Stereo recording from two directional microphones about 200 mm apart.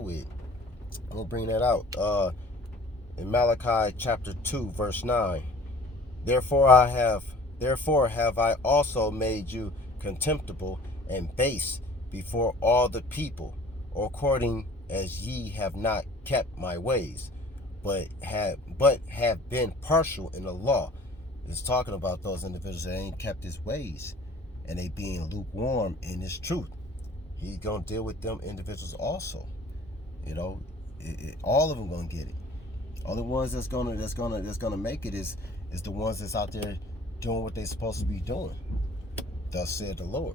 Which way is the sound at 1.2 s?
10° left (ahead or behind).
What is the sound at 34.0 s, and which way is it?
Speech, 15° left (ahead or behind).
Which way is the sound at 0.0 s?
10° left (ahead or behind).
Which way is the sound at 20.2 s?
10° left (ahead or behind).